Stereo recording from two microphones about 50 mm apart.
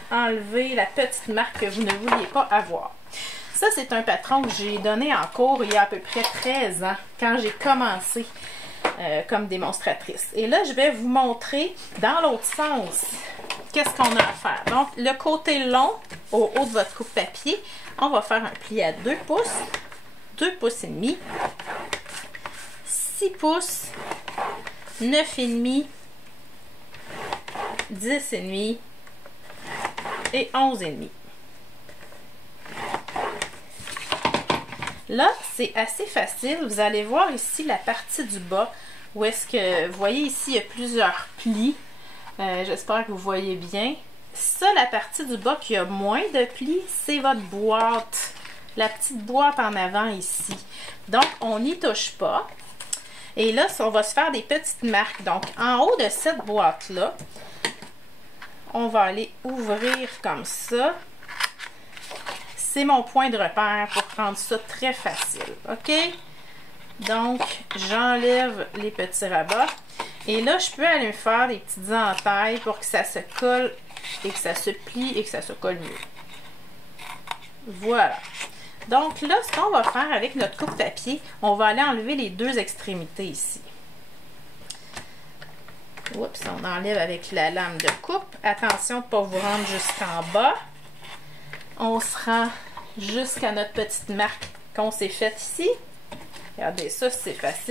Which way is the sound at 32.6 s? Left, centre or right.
Centre.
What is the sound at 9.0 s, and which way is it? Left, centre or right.
Speech, right.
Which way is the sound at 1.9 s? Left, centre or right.
Centre.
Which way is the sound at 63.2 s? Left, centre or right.
Right.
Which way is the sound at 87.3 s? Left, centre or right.
Centre.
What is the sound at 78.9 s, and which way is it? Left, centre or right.
A woman's voice, centre.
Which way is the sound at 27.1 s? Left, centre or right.
Centre.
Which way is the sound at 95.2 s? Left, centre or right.
Centre.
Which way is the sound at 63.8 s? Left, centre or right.
Centre.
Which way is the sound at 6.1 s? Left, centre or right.
Right.